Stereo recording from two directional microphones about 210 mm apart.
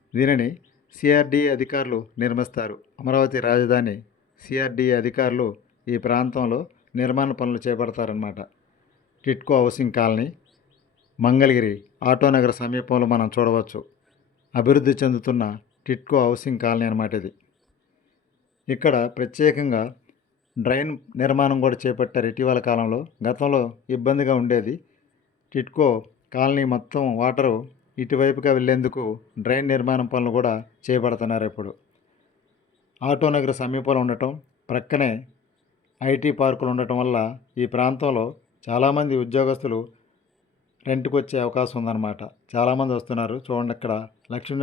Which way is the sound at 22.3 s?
40° left (ahead or behind).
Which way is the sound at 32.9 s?
35° left (ahead or behind).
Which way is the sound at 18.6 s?
40° left (ahead or behind).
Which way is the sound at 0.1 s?
40° left (ahead or behind).